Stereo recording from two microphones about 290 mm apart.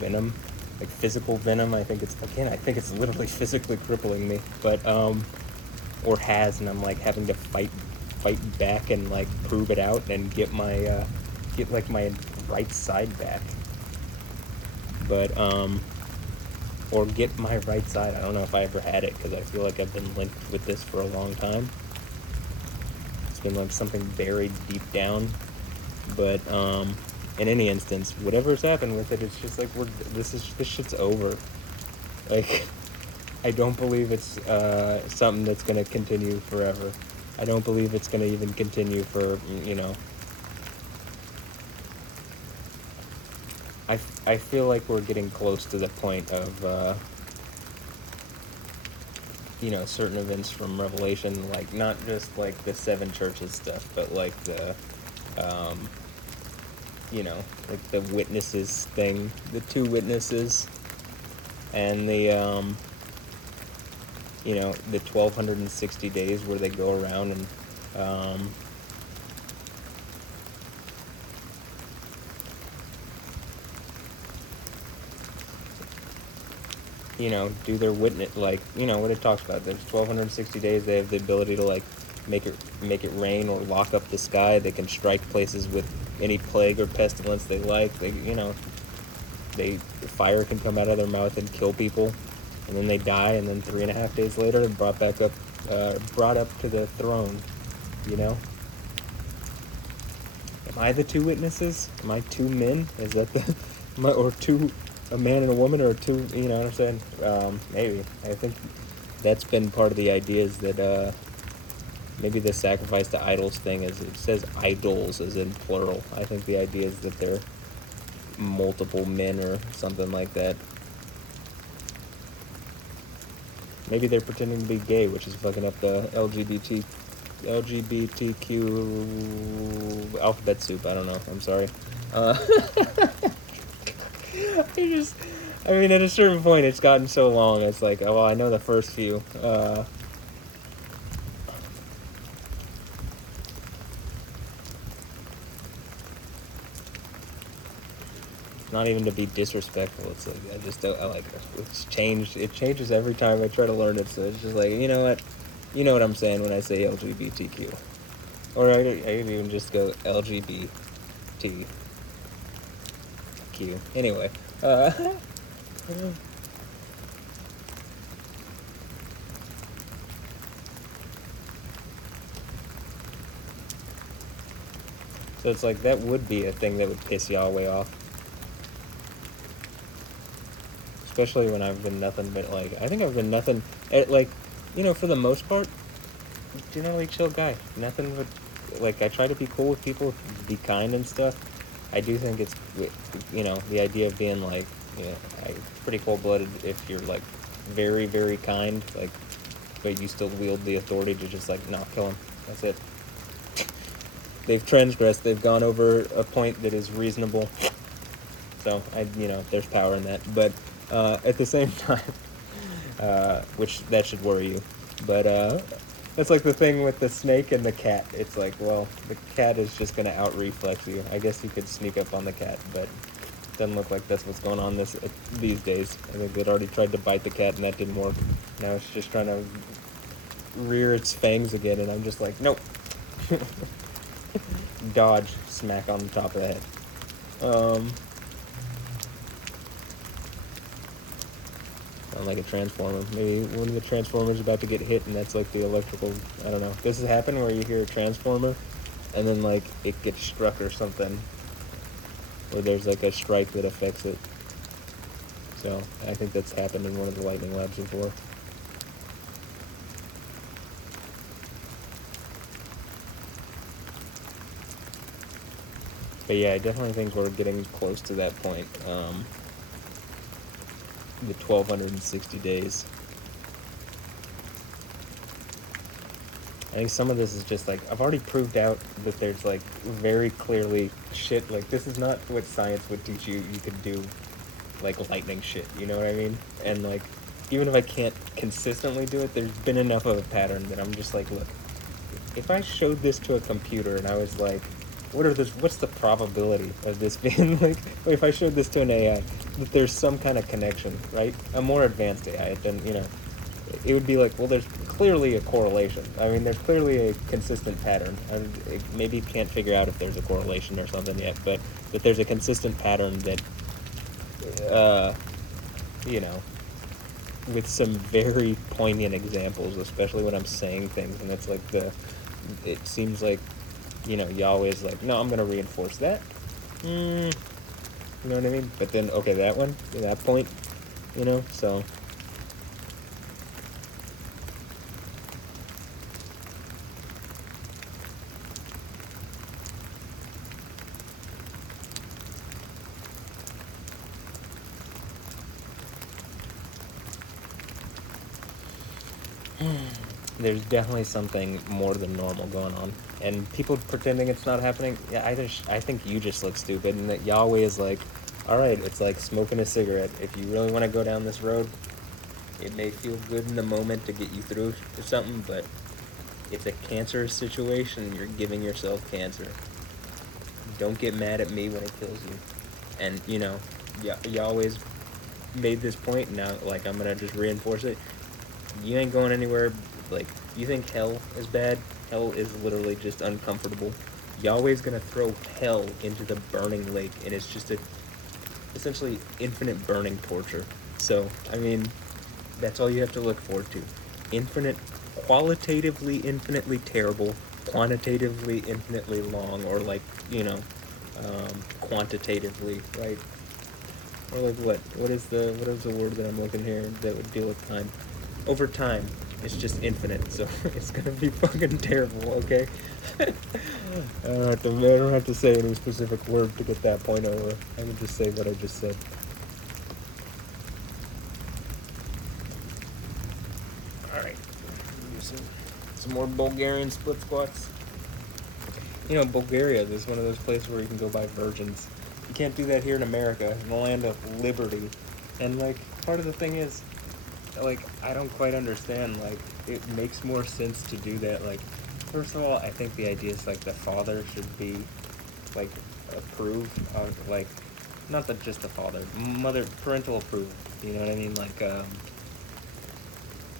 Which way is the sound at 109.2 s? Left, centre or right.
Left.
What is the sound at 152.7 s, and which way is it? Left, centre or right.
Speech, left.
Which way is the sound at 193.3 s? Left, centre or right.
Left.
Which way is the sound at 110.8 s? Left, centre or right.
Centre.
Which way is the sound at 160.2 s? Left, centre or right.
Left.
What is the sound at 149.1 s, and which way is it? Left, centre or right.
Speech, left.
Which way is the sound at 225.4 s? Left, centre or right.
Left.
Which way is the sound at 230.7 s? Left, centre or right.
Left.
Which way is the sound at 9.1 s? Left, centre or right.
Left.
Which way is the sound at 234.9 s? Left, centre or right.
Left.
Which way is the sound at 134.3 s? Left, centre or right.
Left.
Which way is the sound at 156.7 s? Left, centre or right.
Left.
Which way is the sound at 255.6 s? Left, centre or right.
Centre.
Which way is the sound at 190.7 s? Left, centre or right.
Left.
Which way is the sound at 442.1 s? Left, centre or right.
Left.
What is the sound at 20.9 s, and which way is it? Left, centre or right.
Speech, left.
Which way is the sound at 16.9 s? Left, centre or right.
Centre.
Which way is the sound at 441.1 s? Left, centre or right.
Left.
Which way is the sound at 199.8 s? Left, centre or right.
Left.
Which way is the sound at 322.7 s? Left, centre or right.
Left.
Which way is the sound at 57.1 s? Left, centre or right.
Left.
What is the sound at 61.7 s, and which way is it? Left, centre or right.
Speech, left.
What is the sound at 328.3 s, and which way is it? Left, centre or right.
Speech, left.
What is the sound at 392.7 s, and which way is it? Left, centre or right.
Speech, centre.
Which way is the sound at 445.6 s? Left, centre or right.
Left.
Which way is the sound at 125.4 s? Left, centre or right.
Left.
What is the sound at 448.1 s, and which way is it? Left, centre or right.
Speech, left.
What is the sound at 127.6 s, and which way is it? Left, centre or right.
Speech, left.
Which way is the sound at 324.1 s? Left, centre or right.
Left.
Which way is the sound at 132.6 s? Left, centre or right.
Left.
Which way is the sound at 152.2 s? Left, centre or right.
Left.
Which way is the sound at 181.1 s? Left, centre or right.
Centre.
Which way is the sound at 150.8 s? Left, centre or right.
Left.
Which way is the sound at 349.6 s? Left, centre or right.
Centre.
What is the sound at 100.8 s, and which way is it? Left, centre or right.
Speech, left.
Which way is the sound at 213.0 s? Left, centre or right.
Left.